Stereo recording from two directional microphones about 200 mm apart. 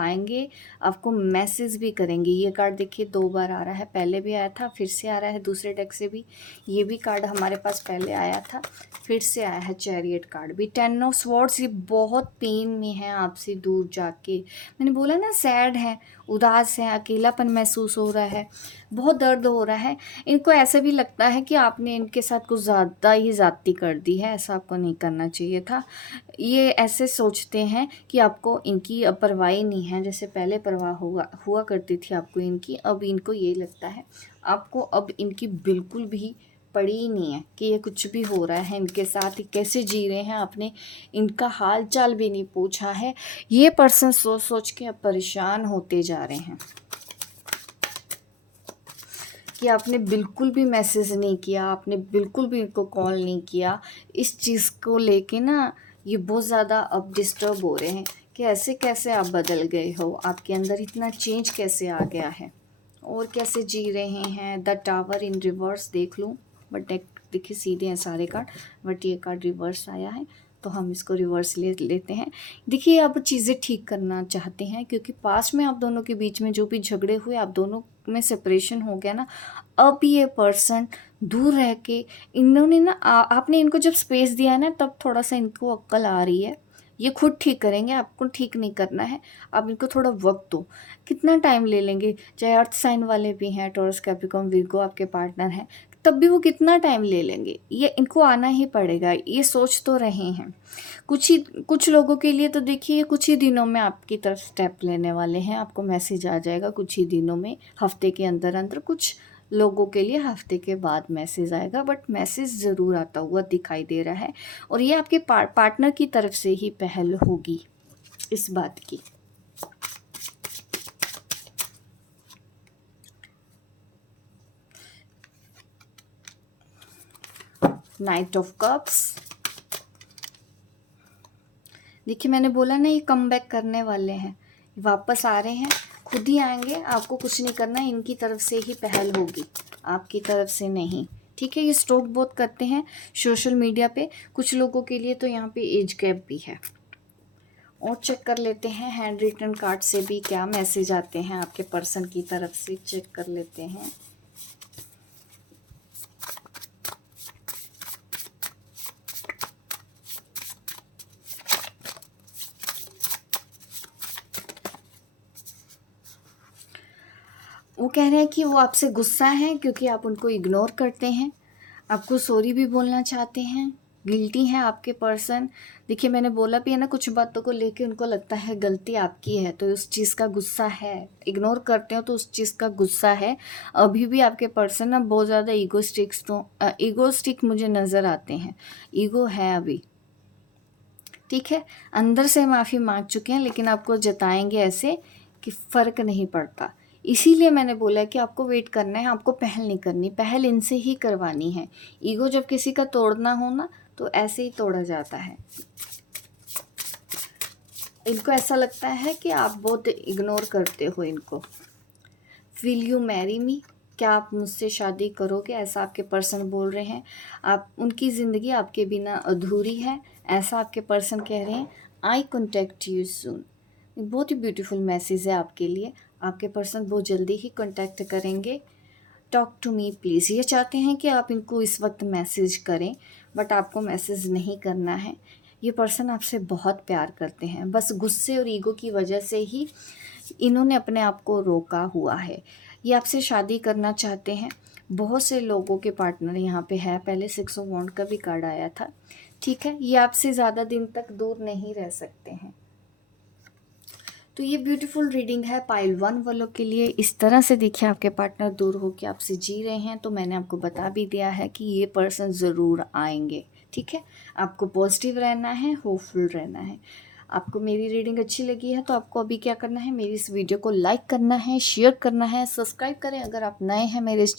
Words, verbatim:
आएंगे, आपको मैसेज भी करेंगे। ये कार्ड देखिए दो बार आ रहा है, पहले भी आया था, फिर से आ रहा है दूसरे डेक से भी। ये भी कार्ड हमारे पास पहले आया था, फिर से आया है चैरियट कार्ड भी। टेन ऑफ स्वॉर्ड्स, ये बहुत पेन में है आपसे दूर जाके। मैंने बोला ना सैड है, उदास है, अकेलापन महसूस हो रहा है, बहुत दर्द हो रहा है। इनको ऐसा भी लगता है कि आपने इनके साथ कुछ ज़्यादा ही ज़्यादती कर दी है, ऐसा आपको नहीं करना चाहिए था। ये ऐसे सोचते हैं कि आपको इनकी अब परवाह नहीं है, जैसे पहले परवाह हुआ हुआ करती थी आपको इनकी। अब इनको ये लगता है आपको अब इनकी बिल्कुल भी पड़ी ही नहीं है कि ये कुछ भी हो रहा है इनके साथ, ही कैसे जी रहे हैं। आपने इनका हाल चाल भी नहीं पूछा है। ये पर्सन सोच सोच के अब परेशान होते जा रहे हैं कि आपने बिल्कुल भी मैसेज नहीं किया, आपने बिल्कुल भी इनको कॉल नहीं किया। इस चीज़ को लेके ना ये बहुत ज़्यादा अब डिस्टर्ब हो रहे हैं कि ऐसे कैसे आप बदल गए हो, आपके अंदर इतना चेंज कैसे आ गया है और कैसे जी रहे हैं। द टावर इन रिवर्स देख लूँ, बट डेक देखिए सीधे हैं सारे कार्ड, बट ये कार्ड रिवर्स आया है तो हम इसको रिवर्स ले लेते हैं। देखिए अब चीज़ें ठीक करना चाहते हैं क्योंकि पास्ट में आप दोनों के बीच में जो भी झगड़े हुए, आप दोनों में सेपरेशन हो गया ना। अब ये पर्सन दूर रह के इन्होंने ना आ, आपने इनको जब स्पेस दिया है ना, तब थोड़ा सा इनको अक्ल आ रही है। ये खुद ठीक करेंगे, आपको ठीक नहीं करना है। आप इनको थोड़ा वक्त दो। कितना टाइम ले लेंगे, चाहे अर्थ साइन वाले भी हैं, टॉरस, कैप्रिकॉर्न, विर्गो आपके पार्टनर हैं, तब भी वो कितना टाइम ले लेंगे। ये इनको आना ही पड़ेगा, ये सोच तो रहे हैं। कुछ ही कुछ लोगों के लिए तो देखिए कुछ ही दिनों में आपकी तरफ स्टेप लेने वाले हैं, आपको मैसेज आ जाएगा कुछ ही दिनों में, हफ्ते के अंदर अंदर। कुछ लोगों के लिए हफ्ते के बाद मैसेज आएगा, बट मैसेज ज़रूर आता हुआ दिखाई दे रहा है। और ये आपके पार्टनर की तरफ से ही पहल होगी इस बात की। नाइट ऑफ कप्स, देखिए मैंने बोला ना ये कम बैक करने वाले हैं, वापस आ रहे हैं, खुद ही आएंगे। आपको कुछ नहीं करना, इनकी तरफ से ही पहल होगी, आपकी तरफ से नहीं। ठीक है, ये स्टॉक बहुत करते हैं सोशल मीडिया पे। कुछ लोगों के लिए तो यहाँ पे एज गैप भी है। और चेक कर लेते हैं हैंड रिटन कार्ड से भी क्या मैसेज आते हैं आपके पर्सन की तरफ से, चेक कर लेते हैं। वो कह रहे हैं कि वो आपसे गुस्सा है क्योंकि आप उनको इग्नोर करते हैं, आपको सॉरी भी बोलना चाहते हैं, गिल्टी है आपके पर्सन। देखिए मैंने बोला भी है ना, कुछ बातों को लेके उनको लगता है गलती आपकी है, तो उस चीज़ का गुस्सा है। इग्नोर करते हो तो उस चीज़ का गुस्सा है। अभी भी आपके पर्सन ना बहुत ज़्यादा ईगोस्टिक्स तो ईगोस्टिक मुझे नज़र आते हैं, ईगो है अभी। ठीक है, अंदर से माफ़ी मांग चुके हैं, लेकिन आपको जताएंगे ऐसे कि फ़र्क नहीं पड़ता। इसीलिए मैंने बोला कि आपको वेट करना है, आपको पहल नहीं करनी, पहल इनसे ही करवानी है। ईगो जब किसी का तोड़ना हो ना तो ऐसे ही तोड़ा जाता है। इनको ऐसा लगता है कि आप बहुत इग्नोर करते हो इनको। विल यू मैरी मी, क्या आप मुझसे शादी करोगे, ऐसा आपके पर्सन बोल रहे हैं। आप उनकी ज़िंदगी आपके बिना अधूरी है, ऐसा आपके पर्सन कह रहे हैं। आई कॉन्टेक्ट यू सून, बहुत ही ब्यूटीफुल मैसेज है आपके लिए। आपके पर्सन बहुत जल्दी ही कांटेक्ट करेंगे। टॉक टू मी प्लीज़, ये चाहते हैं कि आप इनको इस वक्त मैसेज करें, बट आपको मैसेज नहीं करना है। ये पर्सन आपसे बहुत प्यार करते हैं, बस गुस्से और ईगो की वजह से ही इन्होंने अपने आप को रोका हुआ है। ये आपसे शादी करना चाहते हैं। बहुत से लोगों के पार्टनर यहाँ पे है, पहले सिक्स ऑफ वॉन्ड का भी कार्ड आया था। ठीक है, ये आपसे ज़्यादा दिन तक दूर नहीं रह सकते हैं। तो ये ब्यूटीफुल रीडिंग है पाइल वन वालों के लिए। इस तरह से देखिए आपके पार्टनर दूर होकर आपसे जी रहे हैं, तो मैंने आपको बता भी दिया है कि ये पर्सन ज़रूर आएंगे। ठीक है, आपको पॉजिटिव रहना है, होपफुल रहना है। आपको मेरी रीडिंग अच्छी लगी है तो आपको अभी क्या करना है, मेरी इस वीडियो को लाइक करना है, शेयर करना है, सब्सक्राइब करें अगर आप नए हैं मेरे इस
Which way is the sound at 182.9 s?
45° left (ahead or behind).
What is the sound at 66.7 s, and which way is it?
Speech, 30° left (ahead or behind).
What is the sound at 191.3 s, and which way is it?
A woman's voice, 40° left (ahead or behind).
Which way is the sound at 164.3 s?
25° left (ahead or behind).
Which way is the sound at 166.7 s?
35° left (ahead or behind).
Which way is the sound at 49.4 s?
45° left (ahead or behind).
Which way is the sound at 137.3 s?
45° left (ahead or behind).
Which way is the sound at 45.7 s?
50° left (ahead or behind).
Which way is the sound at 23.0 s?
45° left (ahead or behind).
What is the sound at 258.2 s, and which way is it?
Speech, 30° left (ahead or behind).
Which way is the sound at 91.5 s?
45° left (ahead or behind).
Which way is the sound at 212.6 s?
40° left (ahead or behind).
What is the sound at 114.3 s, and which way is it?
A woman's voice, 45° left (ahead or behind).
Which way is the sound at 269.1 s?
20° left (ahead or behind).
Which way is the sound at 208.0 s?
40° left (ahead or behind).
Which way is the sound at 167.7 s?
40° left (ahead or behind).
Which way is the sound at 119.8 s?
35° left (ahead or behind).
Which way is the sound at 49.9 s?
45° left (ahead or behind).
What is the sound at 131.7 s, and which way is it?
A woman's voice, 40° left (ahead or behind).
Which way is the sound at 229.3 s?
40° left (ahead or behind).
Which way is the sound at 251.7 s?
40° left (ahead or behind).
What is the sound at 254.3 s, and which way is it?
Speech, 35° left (ahead or behind).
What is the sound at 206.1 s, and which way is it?
Shuffling cards, 40° left (ahead or behind).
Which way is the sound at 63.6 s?
45° left (ahead or behind).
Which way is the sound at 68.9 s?
30° left (ahead or behind).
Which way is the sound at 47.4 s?
35° left (ahead or behind).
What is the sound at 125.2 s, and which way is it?
Rub, 10° left (ahead or behind).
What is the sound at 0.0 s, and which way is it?
A woman's voice, 45° left (ahead or behind).